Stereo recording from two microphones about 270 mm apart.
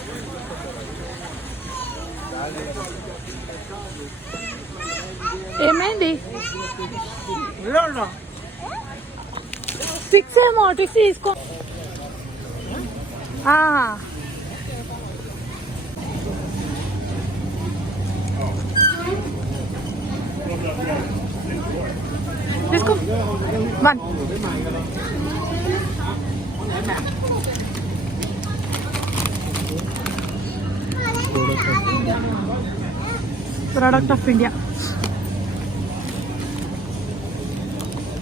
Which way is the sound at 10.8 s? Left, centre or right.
Right.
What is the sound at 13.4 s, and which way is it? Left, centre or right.
A child's voice, centre.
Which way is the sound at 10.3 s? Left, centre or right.
Centre.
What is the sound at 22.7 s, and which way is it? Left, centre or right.
Vehicle, centre.